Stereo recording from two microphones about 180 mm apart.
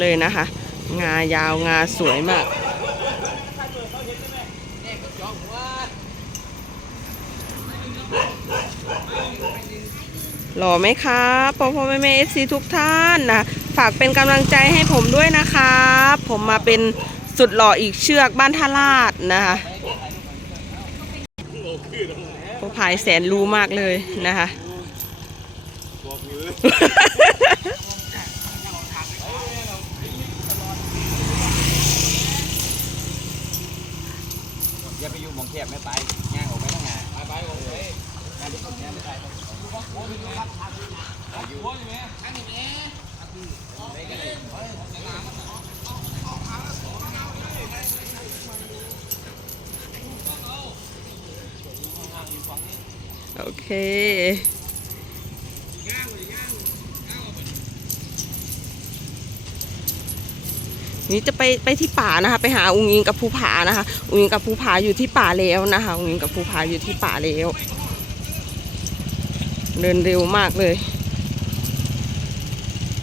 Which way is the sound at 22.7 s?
Centre (ahead or behind).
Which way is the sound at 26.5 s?
5° right (ahead or behind).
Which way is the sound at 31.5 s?
55° right (ahead or behind).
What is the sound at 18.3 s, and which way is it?
Speech, 10° right (ahead or behind).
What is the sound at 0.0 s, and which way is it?
Speech, 5° right (ahead or behind).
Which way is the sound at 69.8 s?
5° right (ahead or behind).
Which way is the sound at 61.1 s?
5° right (ahead or behind).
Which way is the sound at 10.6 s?
10° right (ahead or behind).